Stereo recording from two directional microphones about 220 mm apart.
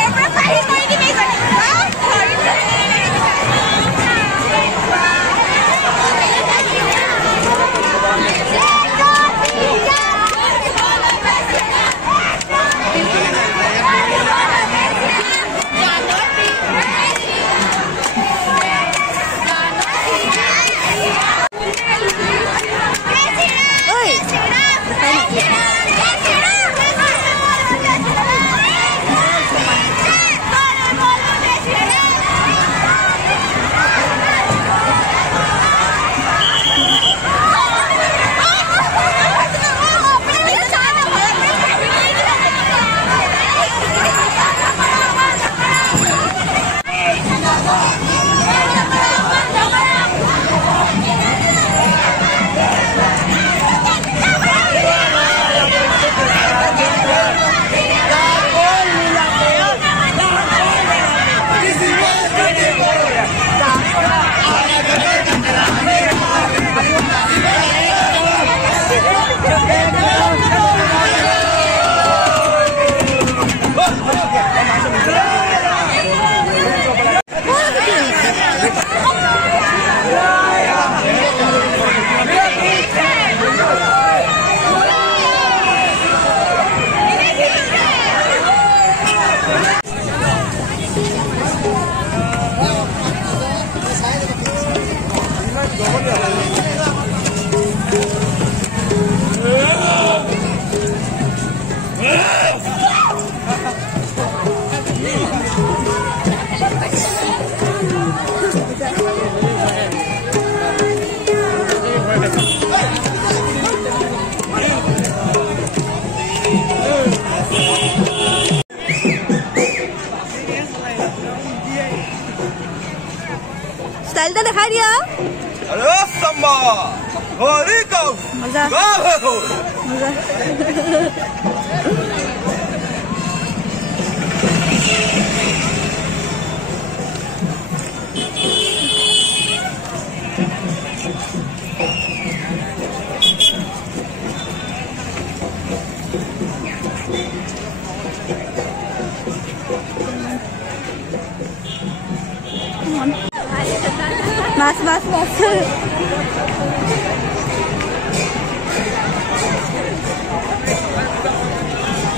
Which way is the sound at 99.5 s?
20° right (ahead or behind).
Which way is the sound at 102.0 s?
40° right (ahead or behind).